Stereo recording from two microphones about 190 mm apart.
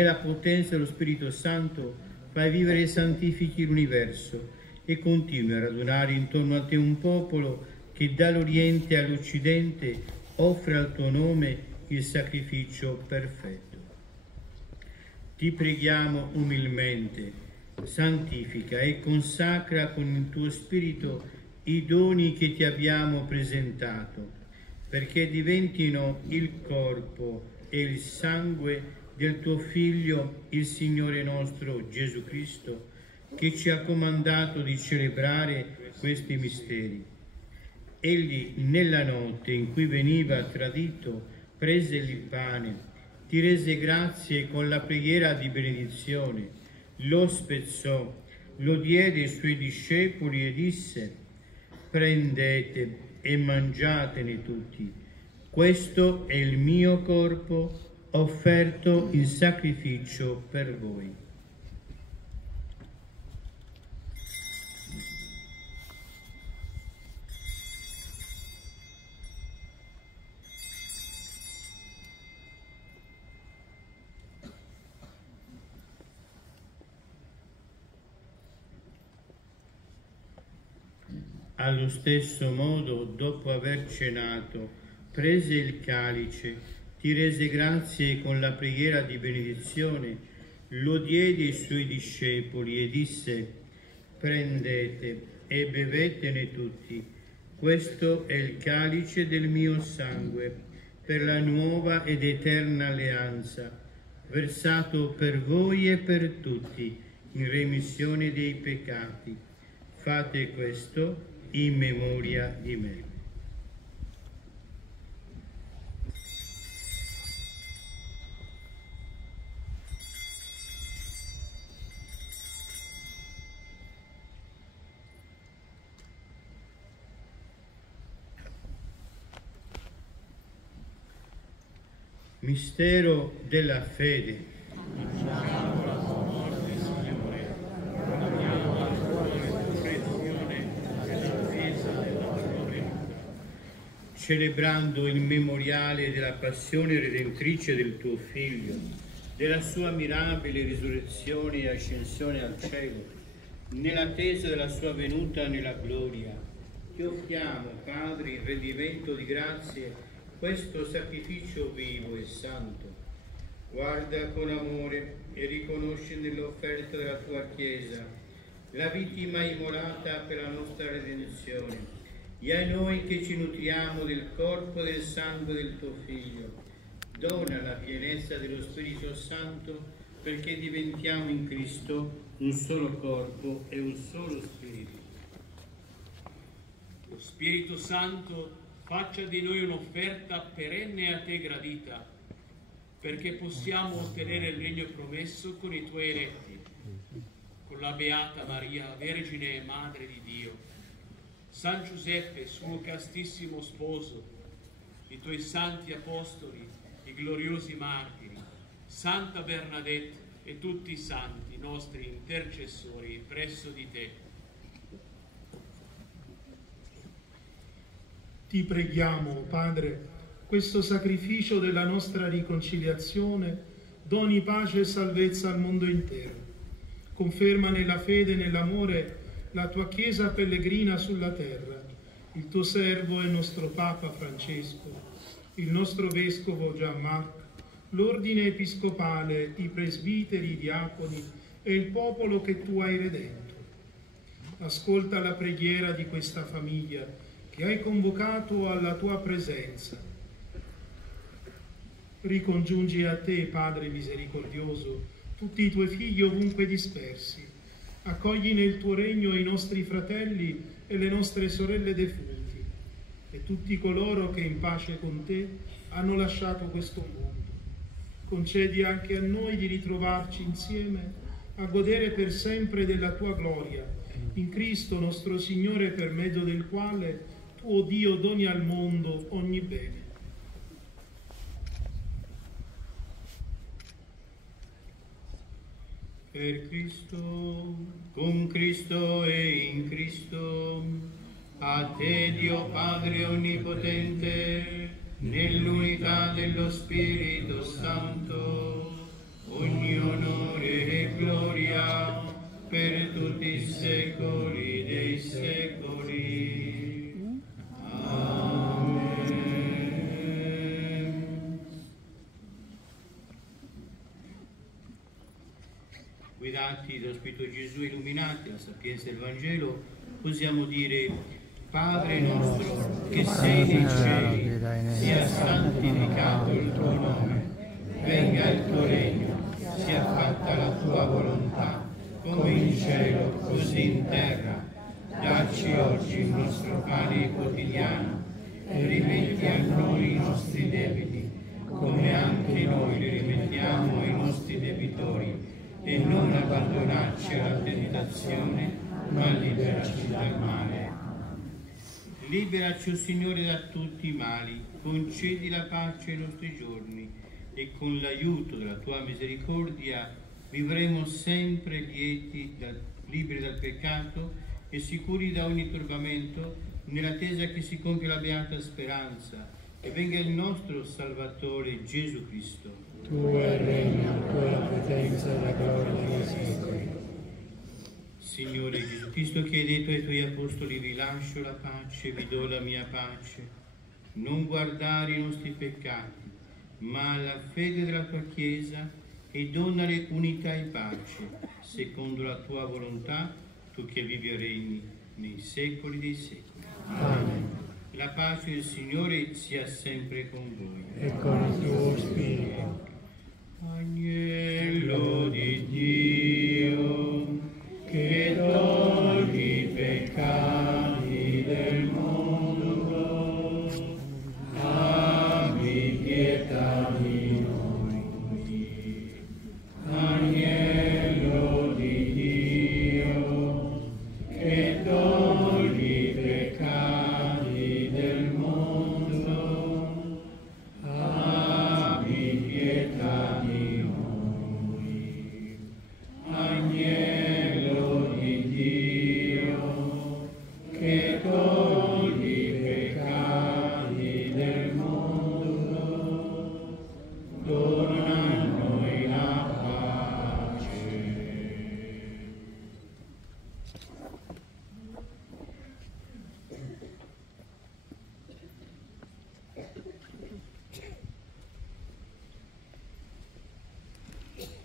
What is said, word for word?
la potenza dello Spirito Santo fai vivere e santifichi l'universo e continui a radunare intorno a te un popolo che dall'Oriente all'Occidente offre al tuo nome il sacrificio perfetto. Ti preghiamo umilmente, santifica e consacra con il tuo Spirito i doni che ti abbiamo presentato, perché diventino il corpo e il sangue del tuo Figlio, il Signore nostro Gesù Cristo, che ci ha comandato di celebrare questi misteri. Egli, nella notte in cui veniva tradito, prese il pane, ti rese grazie con la preghiera di benedizione, lo spezzò, lo diede ai suoi discepoli e disse: prendete e mangiatene tutti, questo è il mio corpo offerto in sacrificio per voi. Allo stesso modo, dopo aver cenato, prese il calice, ti rese grazie con la preghiera di benedizione, lo diede ai suoi discepoli e disse: prendete e bevetene tutti, questo è il calice del mio sangue, per la nuova ed eterna alleanza, versato per voi e per tutti in remissione dei peccati. Fate questo in memoria di me. Mistero della fede. Annunciamo la tua morte, Signore, proclamiamo la tua resurrezione e l'attesa del nostro venuto. Celebrando il memoriale della passione redentrice del tuo Figlio, della sua mirabile risurrezione e ascensione al cielo, nell'attesa della sua venuta nella gloria, ti offriamo, Padre, in rendimento di grazie, questo sacrificio vivo e santo. Guarda con amore e riconosci nell'offerta della tua Chiesa la vittima immolata per la nostra redenzione, e a noi che ci nutriamo del corpo e del sangue del tuo Figlio, dona la pienezza dello Spirito Santo, perché diventiamo in Cristo un solo corpo e un solo Spirito. Lo Spirito Santo faccia di noi un'offerta perenne a te gradita, perché possiamo ottenere il regno promesso con i tuoi eletti, con la Beata Maria, Vergine e Madre di Dio, San Giuseppe, suo castissimo sposo, i tuoi santi apostoli, i gloriosi martiri, Santa Bernadette e tutti i santi nostri intercessori presso di te. Ti preghiamo, Padre, questo sacrificio della nostra riconciliazione doni pace e salvezza al mondo intero. Conferma nella fede e nell'amore la tua Chiesa pellegrina sulla terra, il tuo servo e nostro Papa Francesco, il nostro Vescovo Gianmarco, l'ordine episcopale, i presbiteri, i diaconi e il popolo che tu hai redento. Ascolta la preghiera di questa famiglia che hai convocato alla tua presenza. Ricongiungi a te, Padre misericordioso, tutti i tuoi figli ovunque dispersi. Accogli nel tuo regno i nostri fratelli e le nostre sorelle defunti e tutti coloro che in pace con te hanno lasciato questo mondo. Concedi anche a noi di ritrovarci insieme a godere per sempre della tua gloria, in Cristo nostro Signore, per mezzo del quale tuo Dio doni al mondo ogni bene. Per Cristo, con Cristo e in Cristo, a te Dio Padre Onnipotente, nell'unità dello Spirito Santo, ogni onore e gloria per tutti i secoli dei secoli. Amen. Guidati dallo Spirito Gesù, illuminati dalla sapienza del Vangelo, possiamo dire: Padre nostro che sei nei cieli, sia santificato il tuo nome, venga il tuo regno, sia fatta la tua volontà, come in cielo così in terra. Dacci oggi il nostro pane quotidiano e rimetti a noi i nostri debiti, come anche noi li rimettiamo ai nostri debitori, e non abbandonarci alla tentazione, ma liberaci dal male. Liberaci, o Signore, da tutti i mali, concedi la pace ai nostri giorni e con l'aiuto della tua misericordia vivremo sempre lieti, da, liberi dal peccato e sicuri da ogni turbamento, nell'attesa che si compia la beata speranza e venga il nostro Salvatore Gesù Cristo. Tu è il regno, tu è la potenza e la gloria dei secoli. Signore Gesù Cristo, che hai detto ai tuoi apostoli: vi lascio la pace, vi do la mia pace, non guardare i nostri peccati, ma la fede della tua Chiesa, e donale unità e pace, secondo la tua volontà, tu che vivi e regni nei secoli dei secoli. Amen. La pace del Signore sia sempre con voi. E con il tuo spirito. Agnello di Dio, che togli i peccati del mondo, abbi pietà di noi. Agnello di Dio, che togli i peccati del mondo, abbi pietà di noi. Agnello di Dio, che togli i peccati del mondo, dona a noi la pace.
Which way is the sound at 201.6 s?
50° left (ahead or behind).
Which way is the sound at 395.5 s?
50° left (ahead or behind).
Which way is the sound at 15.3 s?
50° left (ahead or behind).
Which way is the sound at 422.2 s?
50° left (ahead or behind).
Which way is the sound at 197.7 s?
50° left (ahead or behind).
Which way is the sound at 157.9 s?
45° left (ahead or behind).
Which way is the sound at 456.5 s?
50° left (ahead or behind).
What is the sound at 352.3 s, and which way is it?
A man's voice, 50° left (ahead or behind).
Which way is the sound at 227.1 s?
55° left (ahead or behind).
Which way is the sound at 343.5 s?
50° left (ahead or behind).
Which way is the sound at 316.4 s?
50° left (ahead or behind).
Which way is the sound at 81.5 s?
45° left (ahead or behind).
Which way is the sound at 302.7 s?
55° left (ahead or behind).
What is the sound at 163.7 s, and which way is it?
A man's voice, 40° left (ahead or behind).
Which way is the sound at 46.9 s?
45° left (ahead or behind).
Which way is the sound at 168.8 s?
45° left (ahead or behind).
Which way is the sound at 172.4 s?
45° left (ahead or behind).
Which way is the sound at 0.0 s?
50° left (ahead or behind).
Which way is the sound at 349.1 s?
50° left (ahead or behind).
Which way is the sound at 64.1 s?
45° left (ahead or behind).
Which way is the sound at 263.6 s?
50° left (ahead or behind).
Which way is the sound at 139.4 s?
50° left (ahead or behind).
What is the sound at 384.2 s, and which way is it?
A man's voice, 50° left (ahead or behind).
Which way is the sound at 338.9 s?
50° left (ahead or behind).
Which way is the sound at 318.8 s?
55° left (ahead or behind).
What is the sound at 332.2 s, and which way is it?
A man's voice, 50° left (ahead or behind).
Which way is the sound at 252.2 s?
55° left (ahead or behind).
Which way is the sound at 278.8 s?
50° left (ahead or behind).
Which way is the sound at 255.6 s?
50° left (ahead or behind).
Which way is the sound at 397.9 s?
50° left (ahead or behind).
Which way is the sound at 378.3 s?
50° left (ahead or behind).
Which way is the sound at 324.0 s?
5° left (ahead or behind).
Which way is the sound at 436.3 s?
50° left (ahead or behind).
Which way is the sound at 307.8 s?
50° left (ahead or behind).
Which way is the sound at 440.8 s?
50° left (ahead or behind).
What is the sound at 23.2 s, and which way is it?
A man's voice, 50° left (ahead or behind).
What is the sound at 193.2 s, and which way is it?
A man's voice, 50° left (ahead or behind).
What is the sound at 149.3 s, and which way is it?
A man's voice, 50° left (ahead or behind).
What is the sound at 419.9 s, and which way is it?
Mantra, 50° left (ahead or behind).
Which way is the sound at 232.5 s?
50° left (ahead or behind).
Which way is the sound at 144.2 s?
45° left (ahead or behind).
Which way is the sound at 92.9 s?
45° left (ahead or behind).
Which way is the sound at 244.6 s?
55° left (ahead or behind).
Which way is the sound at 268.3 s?
50° left (ahead or behind).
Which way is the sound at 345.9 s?
50° left (ahead or behind).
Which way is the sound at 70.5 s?
45° left (ahead or behind).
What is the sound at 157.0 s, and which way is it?
A man's voice, 30° left (ahead or behind).